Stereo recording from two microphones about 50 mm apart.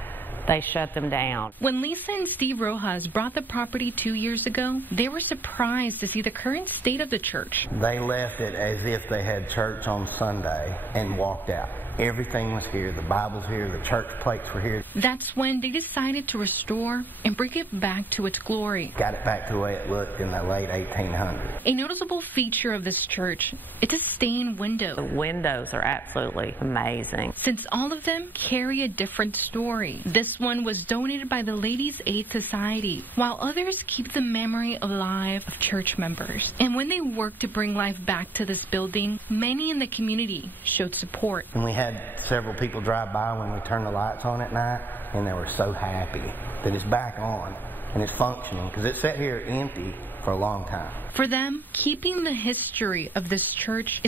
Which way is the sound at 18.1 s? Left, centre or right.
Left.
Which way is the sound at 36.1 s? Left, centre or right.
Left.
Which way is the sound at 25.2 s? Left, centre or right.
Left.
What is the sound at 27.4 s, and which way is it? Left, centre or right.
Speech, left.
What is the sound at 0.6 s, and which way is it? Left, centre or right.
Speech, left.